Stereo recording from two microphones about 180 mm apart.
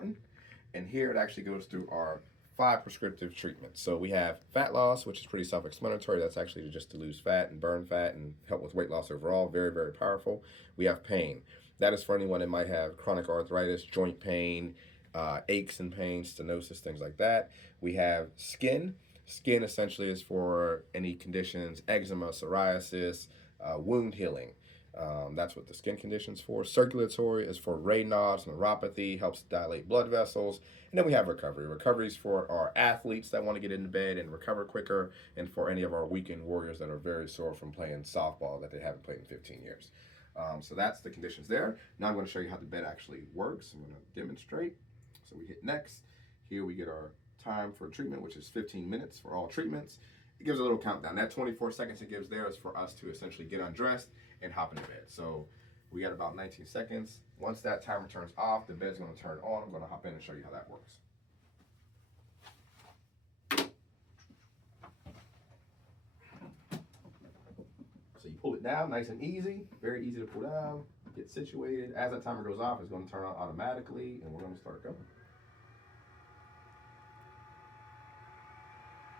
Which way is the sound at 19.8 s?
35° right (ahead or behind).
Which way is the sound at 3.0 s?
40° right (ahead or behind).